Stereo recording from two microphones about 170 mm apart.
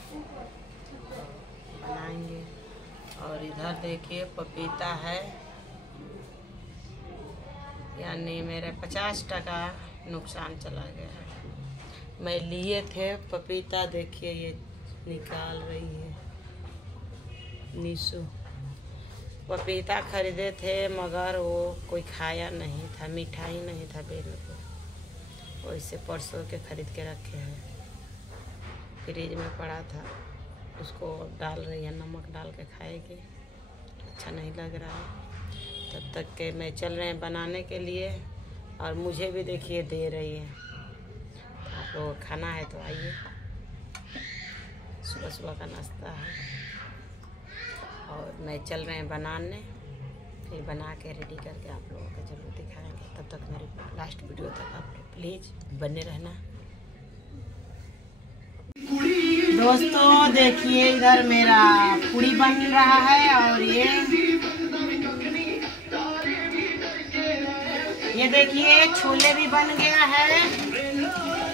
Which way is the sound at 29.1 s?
Centre (ahead or behind).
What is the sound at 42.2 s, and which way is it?
Speech, 5° left (ahead or behind).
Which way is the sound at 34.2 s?
5° left (ahead or behind).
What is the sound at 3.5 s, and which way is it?
Speech, centre (ahead or behind).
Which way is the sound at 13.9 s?
60° left (ahead or behind).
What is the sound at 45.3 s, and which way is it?
Speech, centre (ahead or behind).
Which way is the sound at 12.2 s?
5° right (ahead or behind).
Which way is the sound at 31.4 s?
5° left (ahead or behind).